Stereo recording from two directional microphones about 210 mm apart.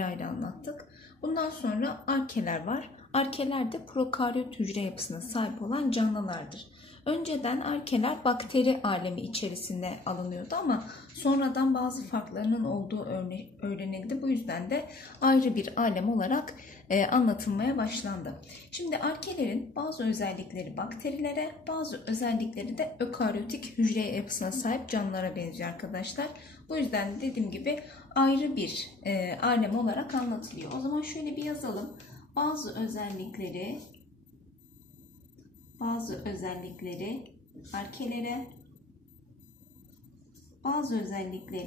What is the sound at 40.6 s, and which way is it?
A woman's voice, 45° left (ahead or behind).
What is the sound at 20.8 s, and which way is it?
A woman's voice, 50° left (ahead or behind).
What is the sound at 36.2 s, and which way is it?
A woman's voice, 45° left (ahead or behind).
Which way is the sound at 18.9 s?
50° left (ahead or behind).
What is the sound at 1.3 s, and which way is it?
A woman's voice, 45° left (ahead or behind).